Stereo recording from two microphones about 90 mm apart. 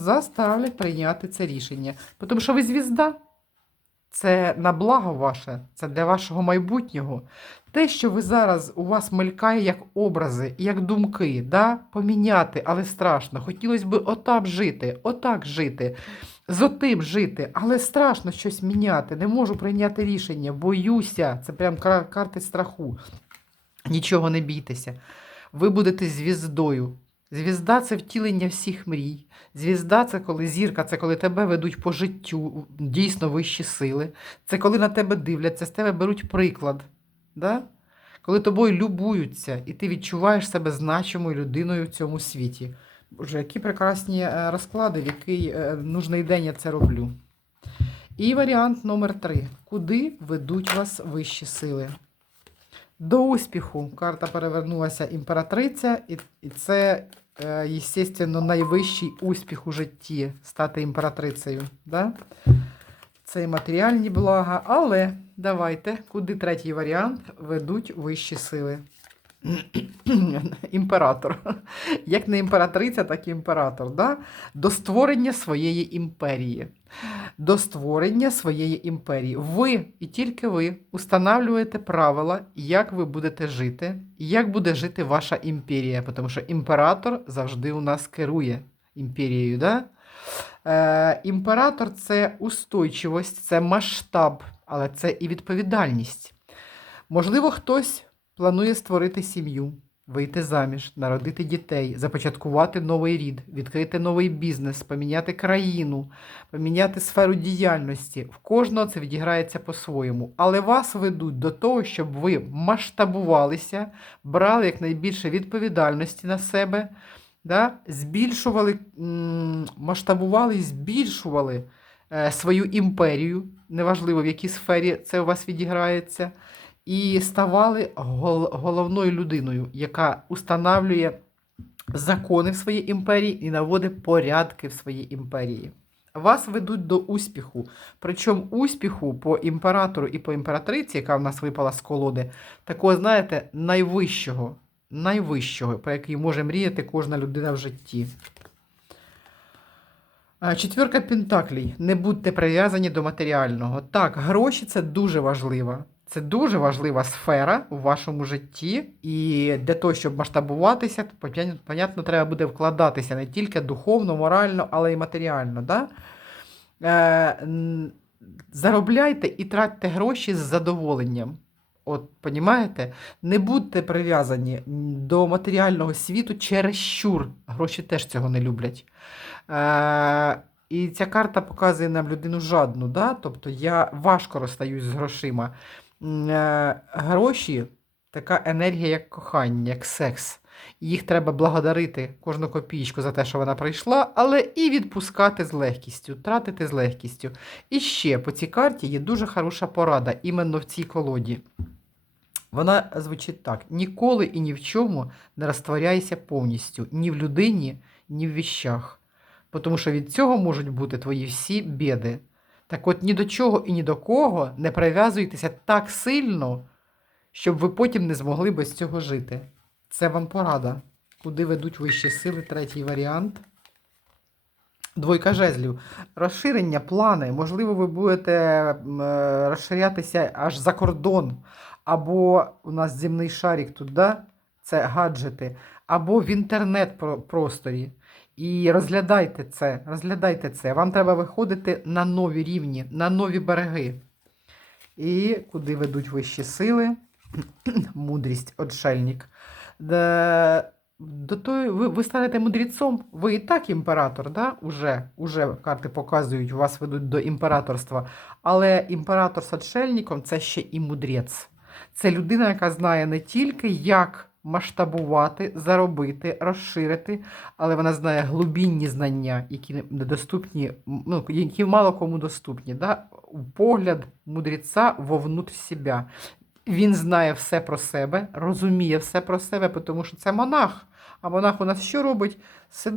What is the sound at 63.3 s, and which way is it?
Speech, 40° left (ahead or behind).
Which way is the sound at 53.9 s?
55° left (ahead or behind).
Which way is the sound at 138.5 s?
15° left (ahead or behind).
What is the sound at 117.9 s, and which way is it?
Speech, 25° left (ahead or behind).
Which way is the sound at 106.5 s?
25° left (ahead or behind).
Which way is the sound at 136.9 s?
55° left (ahead or behind).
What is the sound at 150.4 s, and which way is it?
Speech, 60° left (ahead or behind).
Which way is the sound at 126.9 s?
55° left (ahead or behind).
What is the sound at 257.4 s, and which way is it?
Speech, 25° right (ahead or behind).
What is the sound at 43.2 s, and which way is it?
Speech, 20° left (ahead or behind).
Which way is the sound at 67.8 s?
45° left (ahead or behind).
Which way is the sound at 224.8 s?
65° left (ahead or behind).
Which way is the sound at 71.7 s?
Centre (ahead or behind).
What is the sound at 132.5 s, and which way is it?
Speech, 25° left (ahead or behind).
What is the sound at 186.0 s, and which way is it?
Speech, 40° left (ahead or behind).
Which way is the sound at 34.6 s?
30° left (ahead or behind).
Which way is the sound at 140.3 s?
5° left (ahead or behind).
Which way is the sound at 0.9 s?
70° left (ahead or behind).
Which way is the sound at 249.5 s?
30° left (ahead or behind).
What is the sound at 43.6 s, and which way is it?
Speech, 40° left (ahead or behind).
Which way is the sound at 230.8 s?
30° left (ahead or behind).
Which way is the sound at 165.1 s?
30° left (ahead or behind).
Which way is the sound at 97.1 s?
55° left (ahead or behind).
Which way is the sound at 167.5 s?
55° left (ahead or behind).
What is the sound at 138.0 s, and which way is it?
Speech, 35° left (ahead or behind).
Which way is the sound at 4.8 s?
Centre (ahead or behind).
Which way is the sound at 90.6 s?
35° left (ahead or behind).